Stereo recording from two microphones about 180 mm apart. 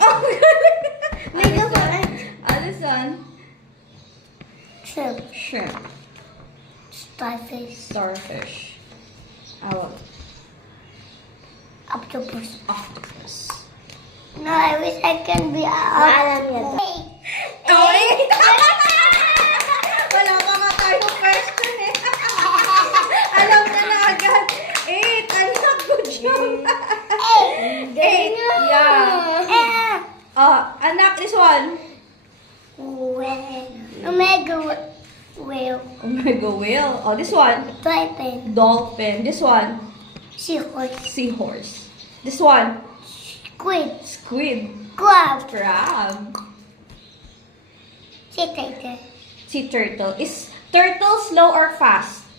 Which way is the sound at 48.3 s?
Centre (ahead or behind).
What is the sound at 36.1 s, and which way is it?
A woman's voice, 45° right (ahead or behind).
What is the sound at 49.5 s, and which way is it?
A woman's voice, 45° right (ahead or behind).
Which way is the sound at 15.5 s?
15° right (ahead or behind).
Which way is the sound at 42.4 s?
40° right (ahead or behind).